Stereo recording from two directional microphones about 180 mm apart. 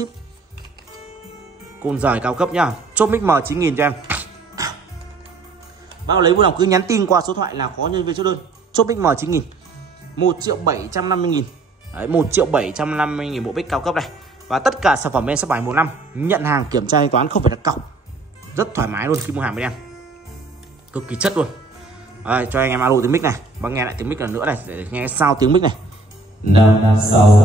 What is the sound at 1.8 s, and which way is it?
Speech, 10° right (ahead or behind).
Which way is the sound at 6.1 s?
25° right (ahead or behind).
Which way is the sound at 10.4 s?
20° right (ahead or behind).